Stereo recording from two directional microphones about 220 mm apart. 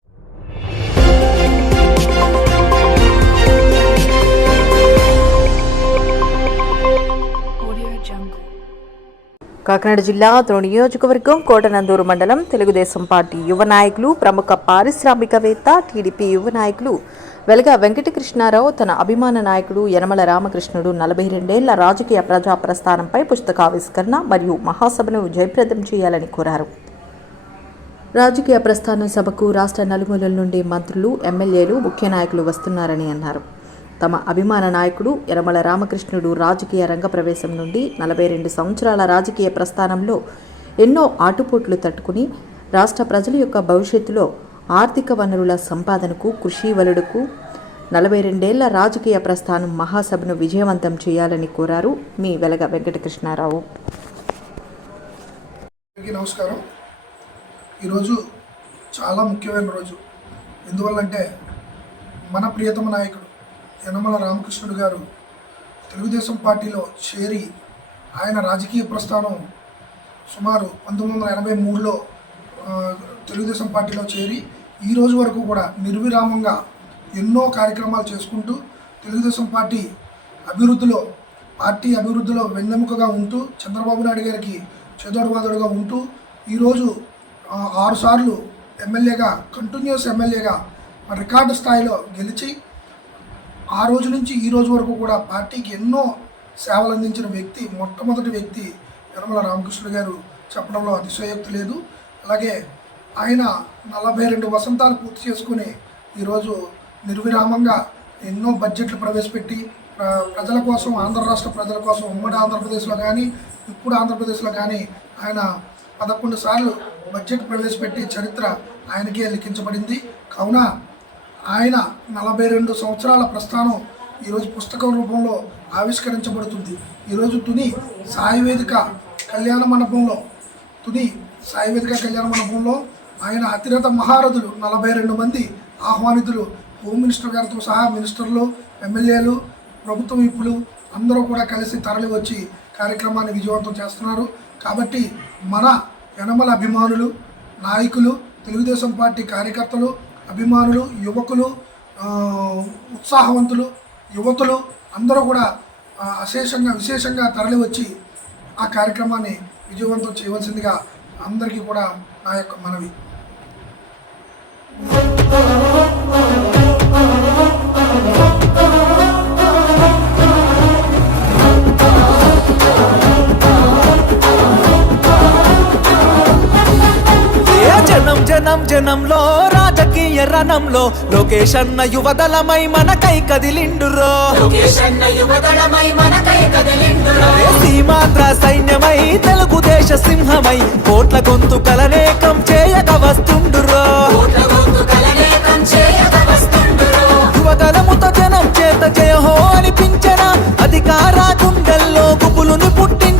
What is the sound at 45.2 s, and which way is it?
A woman's voice, 20° left (ahead or behind).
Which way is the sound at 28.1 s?
15° left (ahead or behind).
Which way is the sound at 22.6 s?
10° left (ahead or behind).